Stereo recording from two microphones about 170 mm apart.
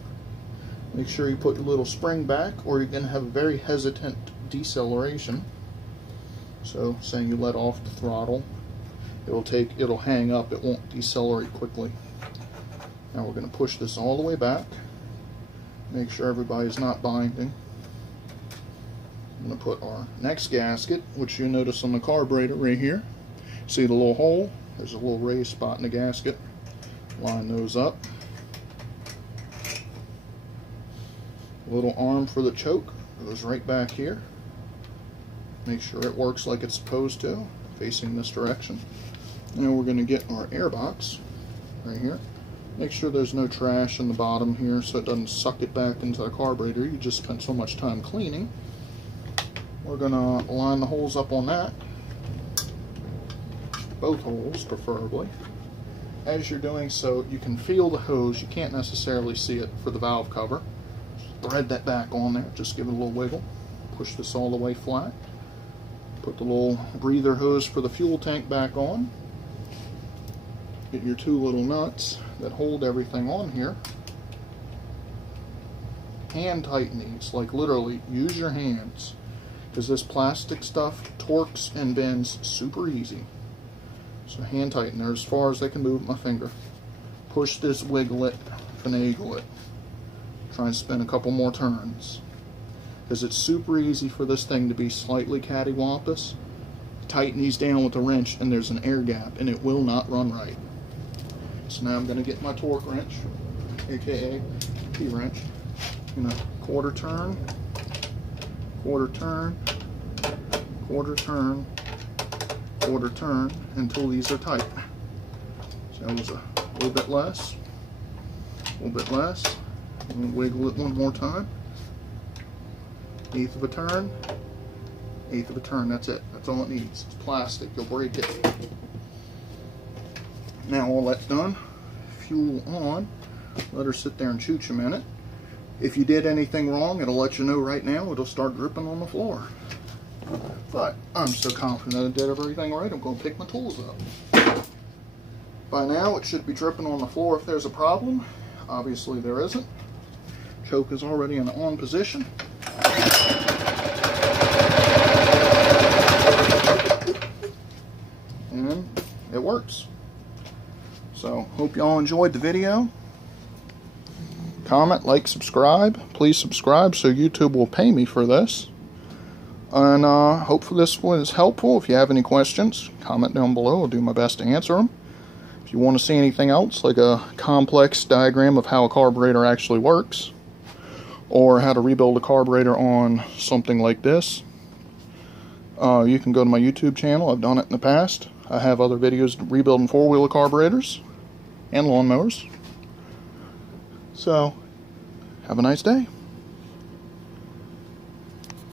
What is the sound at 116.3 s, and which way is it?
Speech, 15° left (ahead or behind).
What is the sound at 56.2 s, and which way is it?
Speech, 30° left (ahead or behind).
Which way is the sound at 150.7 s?
10° left (ahead or behind).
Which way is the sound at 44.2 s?
35° left (ahead or behind).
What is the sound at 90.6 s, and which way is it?
Speech, 30° left (ahead or behind).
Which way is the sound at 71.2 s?
40° left (ahead or behind).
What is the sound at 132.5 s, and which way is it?
Speech, 15° left (ahead or behind).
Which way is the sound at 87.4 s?
25° left (ahead or behind).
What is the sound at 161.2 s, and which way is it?
Speech, 10° left (ahead or behind).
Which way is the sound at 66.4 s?
25° left (ahead or behind).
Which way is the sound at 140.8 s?
10° left (ahead or behind).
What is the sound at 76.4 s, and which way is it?
Speech, 30° left (ahead or behind).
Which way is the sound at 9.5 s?
35° left (ahead or behind).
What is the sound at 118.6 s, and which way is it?
Speech, 15° left (ahead or behind).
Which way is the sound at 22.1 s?
50° left (ahead or behind).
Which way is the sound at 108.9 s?
20° left (ahead or behind).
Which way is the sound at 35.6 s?
35° left (ahead or behind).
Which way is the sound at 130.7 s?
15° left (ahead or behind).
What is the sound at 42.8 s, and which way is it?
Speech, 35° left (ahead or behind).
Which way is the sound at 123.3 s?
20° left (ahead or behind).